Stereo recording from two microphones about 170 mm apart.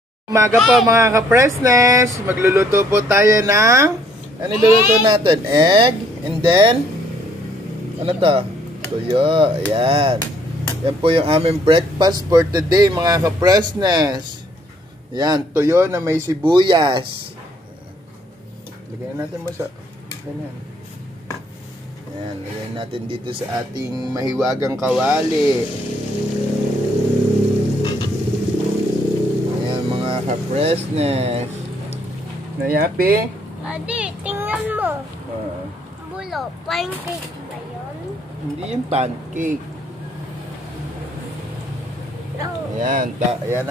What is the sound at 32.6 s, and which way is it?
Speech, 60° right (ahead or behind).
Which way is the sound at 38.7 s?
40° right (ahead or behind).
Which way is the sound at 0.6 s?
Centre (ahead or behind).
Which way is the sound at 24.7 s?
5° right (ahead or behind).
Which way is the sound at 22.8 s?
30° right (ahead or behind).